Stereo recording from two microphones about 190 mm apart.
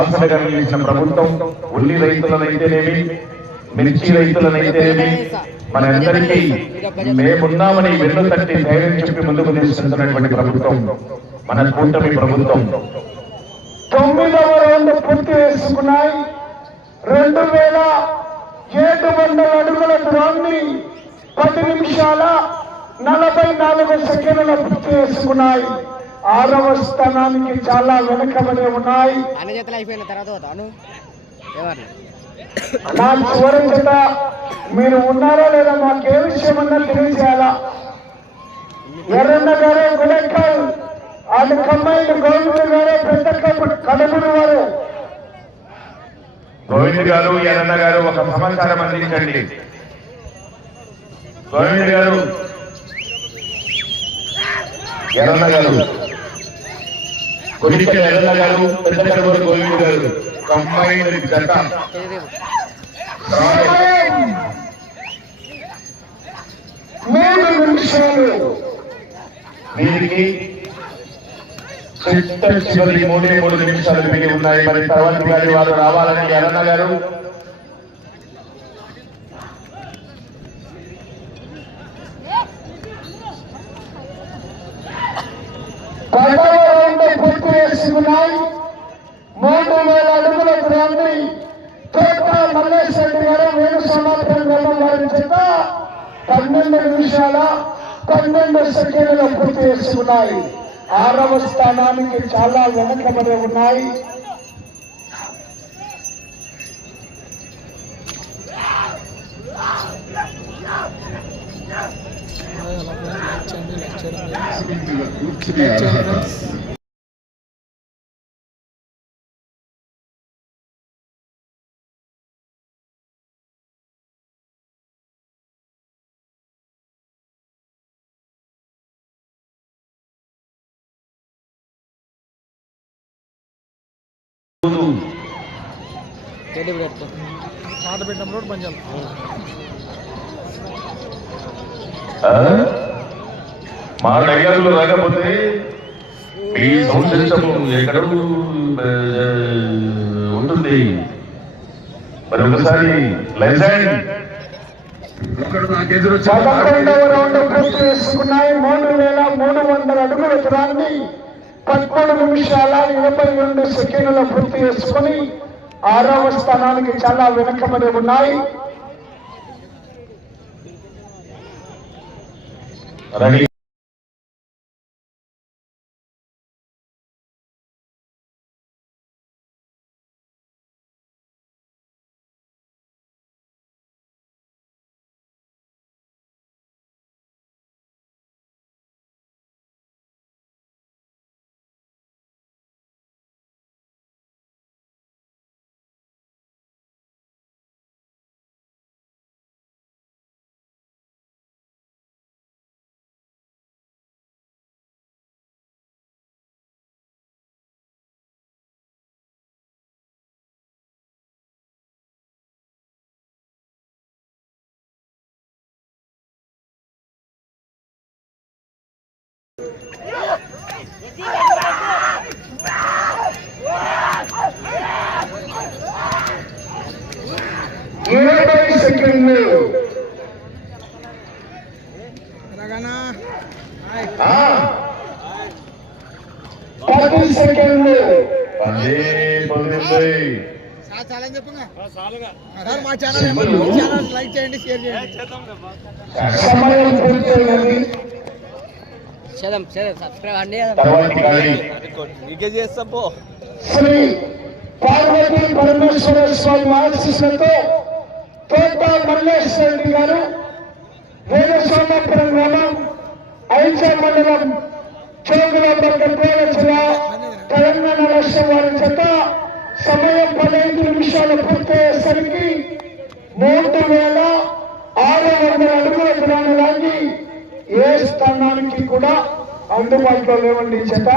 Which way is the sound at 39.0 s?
5° right (ahead or behind).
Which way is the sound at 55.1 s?
20° right (ahead or behind).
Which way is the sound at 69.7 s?
45° right (ahead or behind).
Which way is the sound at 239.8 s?
60° right (ahead or behind).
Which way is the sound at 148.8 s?
5° right (ahead or behind).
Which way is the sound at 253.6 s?
35° right (ahead or behind).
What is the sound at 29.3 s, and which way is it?
A man's voice, 40° left (ahead or behind).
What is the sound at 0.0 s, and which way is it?
A man's voice, 10° right (ahead or behind).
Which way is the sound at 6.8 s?
40° left (ahead or behind).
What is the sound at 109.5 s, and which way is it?
Jingle bell, 25° right (ahead or behind).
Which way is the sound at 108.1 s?
30° right (ahead or behind).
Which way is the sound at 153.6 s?
10° right (ahead or behind).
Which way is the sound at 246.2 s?
35° right (ahead or behind).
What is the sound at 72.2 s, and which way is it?
A man's voice, 30° right (ahead or behind).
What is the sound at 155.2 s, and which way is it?
A man's voice, 15° right (ahead or behind).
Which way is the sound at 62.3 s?
10° left (ahead or behind).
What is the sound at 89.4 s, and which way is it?
A man's voice, 25° right (ahead or behind).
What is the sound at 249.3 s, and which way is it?
Speech, 25° right (ahead or behind).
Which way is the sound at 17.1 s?
5° right (ahead or behind).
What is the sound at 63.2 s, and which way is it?
A man's voice, 60° right (ahead or behind).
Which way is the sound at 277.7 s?
40° right (ahead or behind).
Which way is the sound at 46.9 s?
10° right (ahead or behind).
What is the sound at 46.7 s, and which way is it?
A man's voice, centre (ahead or behind).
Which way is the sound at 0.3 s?
35° right (ahead or behind).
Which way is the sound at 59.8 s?
60° right (ahead or behind).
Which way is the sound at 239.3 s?
30° right (ahead or behind).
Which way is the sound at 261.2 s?
40° right (ahead or behind).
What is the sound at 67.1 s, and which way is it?
A man's voice, 65° right (ahead or behind).